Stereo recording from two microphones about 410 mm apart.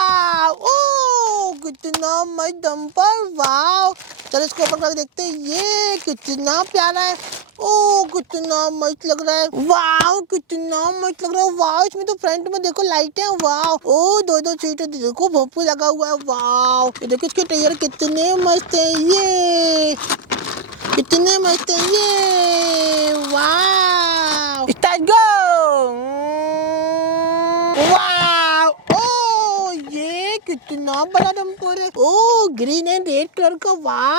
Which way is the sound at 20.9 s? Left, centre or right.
Right.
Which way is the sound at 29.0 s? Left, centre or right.
Right.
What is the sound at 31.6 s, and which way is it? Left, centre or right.
A child's voice, right.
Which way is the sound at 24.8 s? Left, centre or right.
Right.